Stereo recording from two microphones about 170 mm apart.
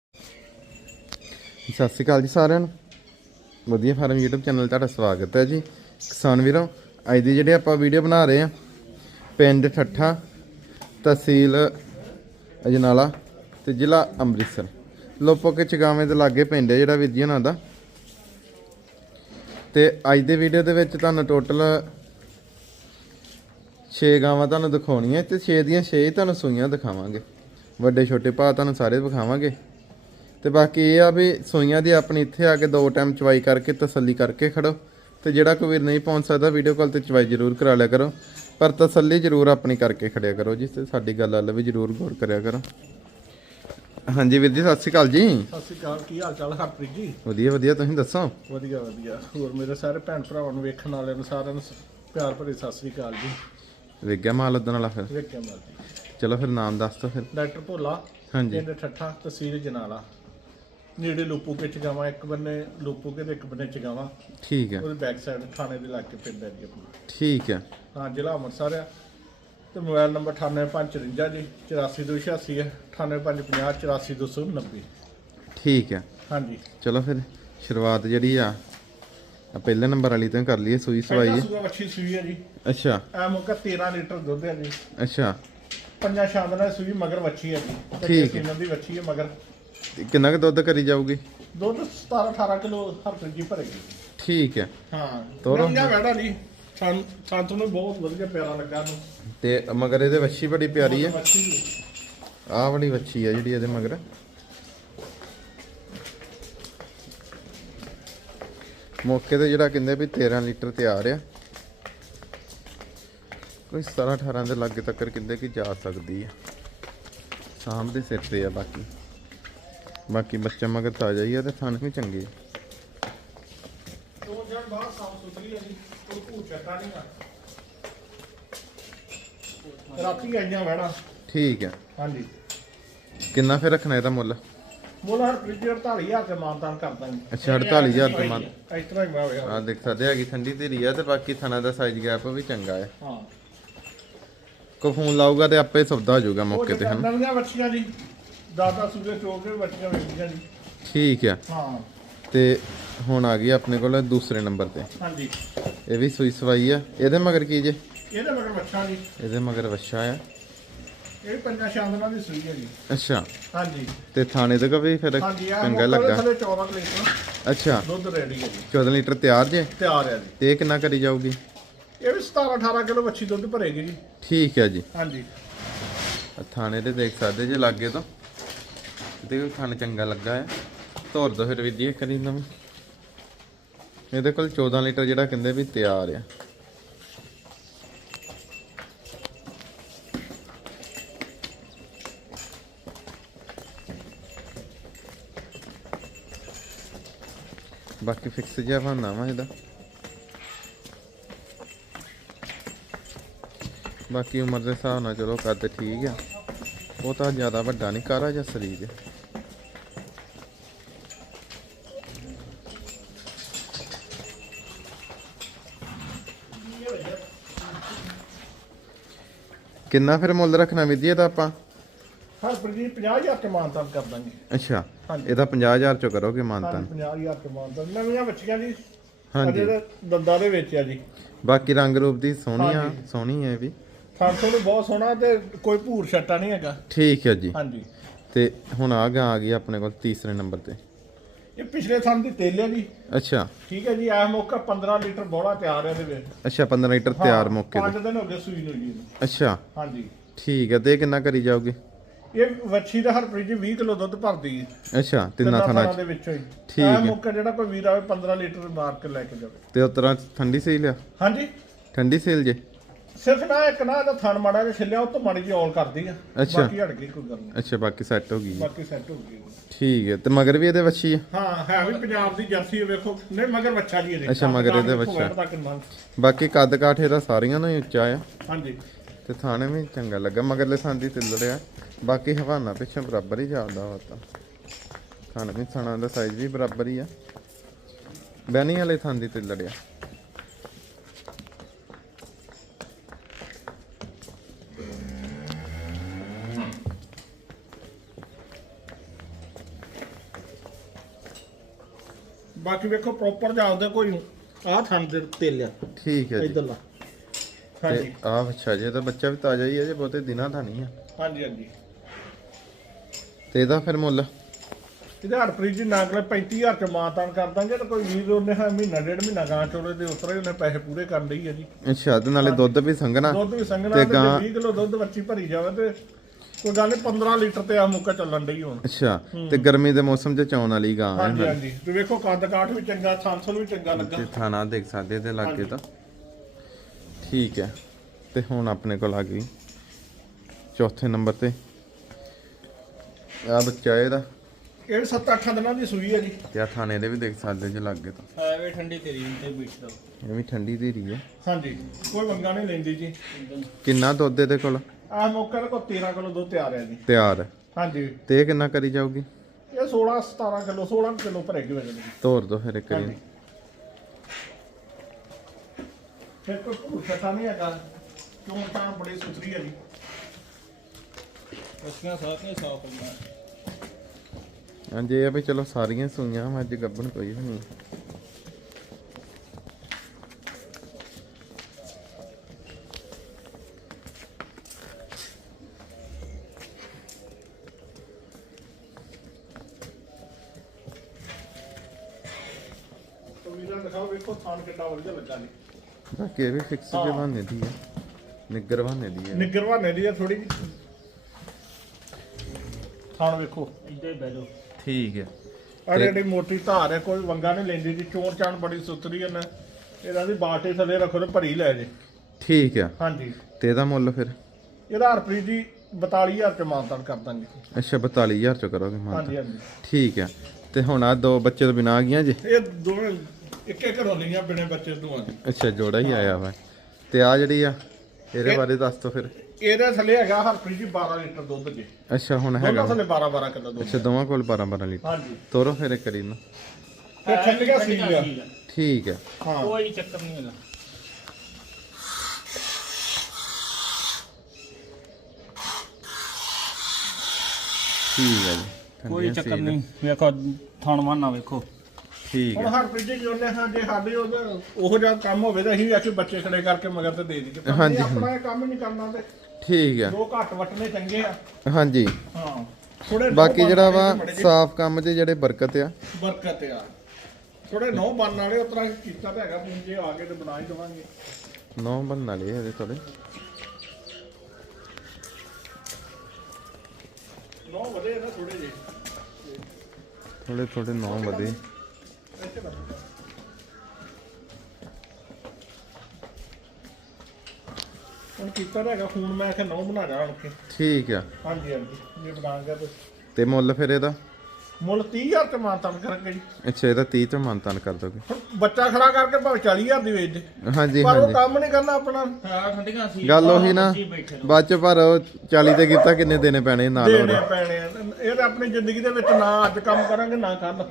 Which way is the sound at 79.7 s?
25° right (ahead or behind).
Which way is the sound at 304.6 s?
75° right (ahead or behind).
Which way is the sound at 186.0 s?
25° right (ahead or behind).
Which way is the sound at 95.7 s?
90° right.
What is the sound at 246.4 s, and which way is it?
Speech, 20° right (ahead or behind).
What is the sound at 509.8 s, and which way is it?
Speech, centre (ahead or behind).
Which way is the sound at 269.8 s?
25° right (ahead or behind).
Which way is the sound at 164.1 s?
15° right (ahead or behind).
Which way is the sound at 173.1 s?
25° right (ahead or behind).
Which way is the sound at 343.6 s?
20° right (ahead or behind).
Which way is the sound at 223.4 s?
50° right (ahead or behind).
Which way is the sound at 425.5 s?
30° right (ahead or behind).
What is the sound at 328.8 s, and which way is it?
A man's voice, 25° right (ahead or behind).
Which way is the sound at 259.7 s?
20° right (ahead or behind).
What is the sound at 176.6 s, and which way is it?
A man's voice, 20° right (ahead or behind).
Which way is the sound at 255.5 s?
20° right (ahead or behind).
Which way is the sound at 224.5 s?
20° right (ahead or behind).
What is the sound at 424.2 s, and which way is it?
A man's voice, 80° right.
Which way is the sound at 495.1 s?
20° right (ahead or behind).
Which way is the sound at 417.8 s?
20° right (ahead or behind).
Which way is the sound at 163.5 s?
Centre (ahead or behind).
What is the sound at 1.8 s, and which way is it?
Speech, 25° right (ahead or behind).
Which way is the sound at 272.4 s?
90° right.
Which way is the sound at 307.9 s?
20° right (ahead or behind).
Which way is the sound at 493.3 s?
20° right (ahead or behind).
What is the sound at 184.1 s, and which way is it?
A man's voice, 25° right (ahead or behind).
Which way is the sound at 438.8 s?
30° right (ahead or behind).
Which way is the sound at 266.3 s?
20° right (ahead or behind).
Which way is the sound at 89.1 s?
Centre (ahead or behind).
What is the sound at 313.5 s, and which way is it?
A man's voice, 25° right (ahead or behind).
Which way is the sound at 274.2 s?
25° right (ahead or behind).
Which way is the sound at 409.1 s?
25° right (ahead or behind).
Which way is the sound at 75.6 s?
20° right (ahead or behind).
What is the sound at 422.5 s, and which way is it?
Speech, 75° right (ahead or behind).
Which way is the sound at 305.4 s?
90° right.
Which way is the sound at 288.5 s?
20° right (ahead or behind).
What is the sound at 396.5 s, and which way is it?
A man's voice, 20° right (ahead or behind).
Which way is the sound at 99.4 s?
25° right (ahead or behind).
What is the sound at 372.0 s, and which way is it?
Speech, 50° left (ahead or behind).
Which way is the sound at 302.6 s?
80° right.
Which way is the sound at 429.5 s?
90° right.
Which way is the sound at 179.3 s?
15° right (ahead or behind).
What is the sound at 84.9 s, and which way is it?
Speech, 20° right (ahead or behind).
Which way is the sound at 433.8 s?
20° right (ahead or behind).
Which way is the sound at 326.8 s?
5° right (ahead or behind).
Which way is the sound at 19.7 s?
25° right (ahead or behind).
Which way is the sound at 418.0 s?
20° right (ahead or behind).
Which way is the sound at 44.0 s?
15° right (ahead or behind).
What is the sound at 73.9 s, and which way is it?
Speech, 30° right (ahead or behind).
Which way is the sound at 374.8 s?
25° right (ahead or behind).